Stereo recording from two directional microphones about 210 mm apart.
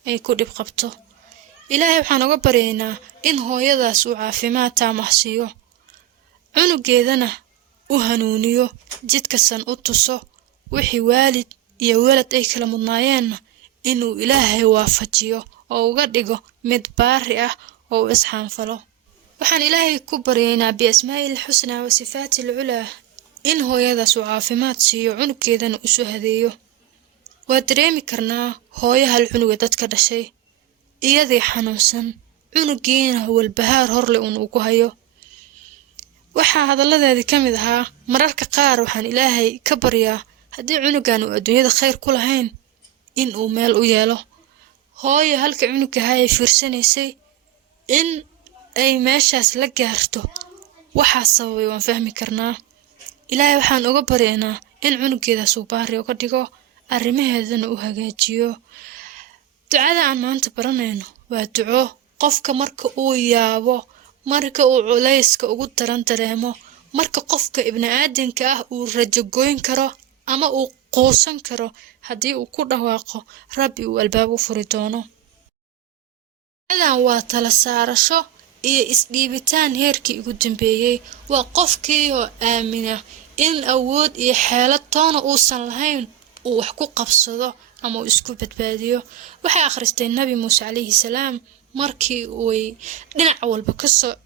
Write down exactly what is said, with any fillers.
ay ku dhib qabto. Ilaahay waxaan uga baryaynaa in hooyadaas uu caafimaad taam ah siiyo, cunugeedana u hanuuniyo, jidka san u tuso, wixii waalid iyo walad ay kala mudnaayeen inuu Ilaahay waafajiyo oo uga dhigo mid baari ah oo isxaanfalo. waxaan Ilaahay ku baryaynaa biasmaa'il husna wa sifaatil ulaa in hooyadaas uu caafimaad siiyo, cunugeedana u soo hadeeyo. waa dareemi karnaa hooyo hal cunuga dadka dhashay iyadii xanuunsan, cunugeena walbahaar horle uu ku hayo. waxaa hadaladeedii ka mid ahaa mararka qaar waxaan Ilaahay ka baryaa haddii cunugan uu adduunyada khayr ku lahayn in uu meel u yeelo. hooyo halka cunuga hay fiirsanaysay in ay meeshaas la gaarto waxa sababay waan fahmi karnaa. Ilaahay waxaan uga baryaynaa in cunugeedaas uu baari uga dhigo, arrimaheedana u hagaajiyo. ducada aan maanta baranayno waa duco qofka marka uu yaabo, marka uu culayska ugu daran dareemo, marka qofka ibn aadanka ah uu rajo goyn karo ama uu quusan karo, haddii uu ku dhawaaqo Rabbi uu albaab u furi doono. ducadan waa tala saarasho iyo isdhiibitaan heerkii ugu dambeeyay. waa qofkii oo aamina in awood iyo xeelad toona uusan lahayn uu wax ku qabsado ama uu isku badbaadiyo. waxay akhristay Nabi Muuse calayhi salaam markii uu dhinac walba ka soo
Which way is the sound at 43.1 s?
35° right (ahead or behind).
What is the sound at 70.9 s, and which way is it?
A woman's voice, 45° right (ahead or behind).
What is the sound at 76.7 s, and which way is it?
Speech, 40° right (ahead or behind).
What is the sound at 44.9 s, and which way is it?
A woman's voice, 35° right (ahead or behind).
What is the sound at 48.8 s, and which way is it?
A woman's voice, 45° right (ahead or behind).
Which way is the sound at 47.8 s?
35° right (ahead or behind).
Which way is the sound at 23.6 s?
45° right (ahead or behind).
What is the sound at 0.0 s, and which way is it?
Speech, 50° right (ahead or behind).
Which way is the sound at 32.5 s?
35° right (ahead or behind).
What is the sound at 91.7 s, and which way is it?
Speech, 30° right (ahead or behind).